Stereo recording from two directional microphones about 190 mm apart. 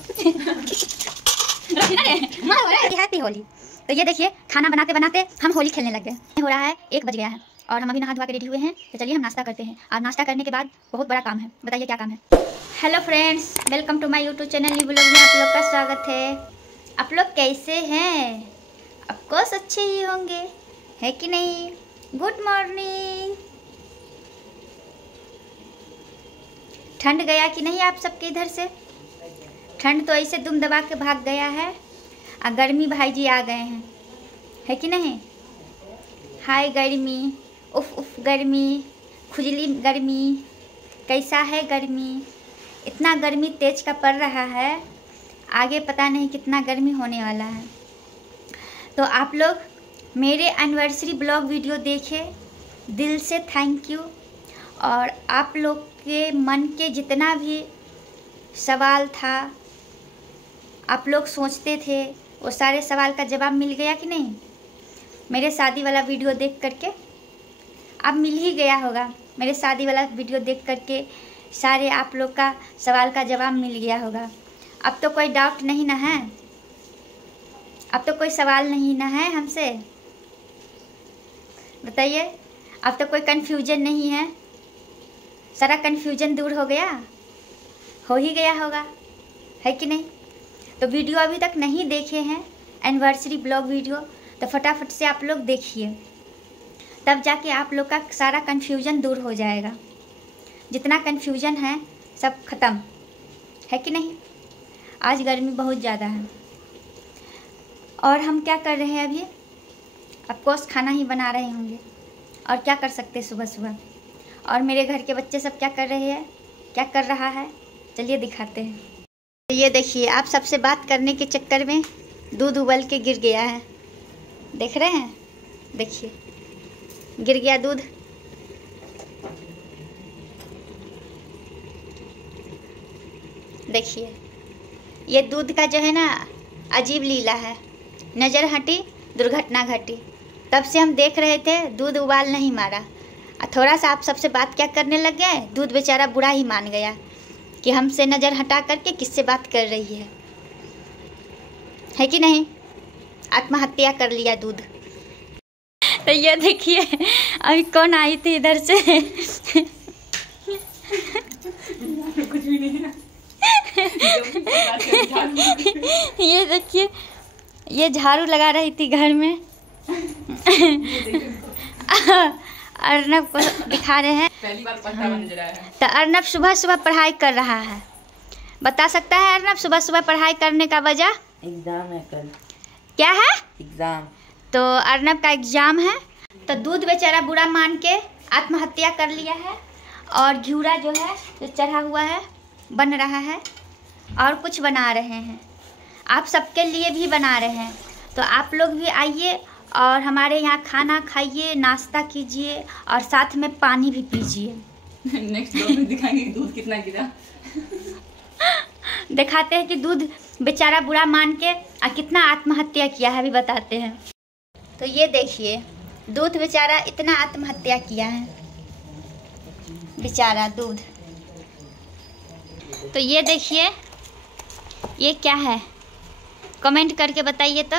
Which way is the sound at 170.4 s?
5° left (ahead or behind).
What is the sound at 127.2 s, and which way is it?
A woman's voice, 15° left (ahead or behind).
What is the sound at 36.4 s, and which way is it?
A woman's voice, 10° left (ahead or behind).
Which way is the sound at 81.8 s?
10° left (ahead or behind).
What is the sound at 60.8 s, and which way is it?
A woman's voice, 10° left (ahead or behind).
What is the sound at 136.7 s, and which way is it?
A woman's voice, 15° left (ahead or behind).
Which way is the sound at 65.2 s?
10° left (ahead or behind).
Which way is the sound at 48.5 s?
10° left (ahead or behind).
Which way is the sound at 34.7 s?
10° left (ahead or behind).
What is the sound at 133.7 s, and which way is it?
A woman's voice, 15° left (ahead or behind).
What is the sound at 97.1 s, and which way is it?
A woman's voice, 10° left (ahead or behind).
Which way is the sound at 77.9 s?
10° left (ahead or behind).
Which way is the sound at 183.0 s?
5° left (ahead or behind).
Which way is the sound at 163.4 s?
5° left (ahead or behind).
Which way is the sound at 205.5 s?
10° left (ahead or behind).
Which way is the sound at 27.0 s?
10° left (ahead or behind).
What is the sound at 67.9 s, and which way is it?
A woman's voice, 10° left (ahead or behind).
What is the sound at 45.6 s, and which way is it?
A woman's voice, 10° left (ahead or behind).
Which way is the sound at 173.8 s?
5° left (ahead or behind).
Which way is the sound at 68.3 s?
10° left (ahead or behind).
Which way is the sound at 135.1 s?
15° left (ahead or behind).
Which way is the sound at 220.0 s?
10° left (ahead or behind).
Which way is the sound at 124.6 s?
15° left (ahead or behind).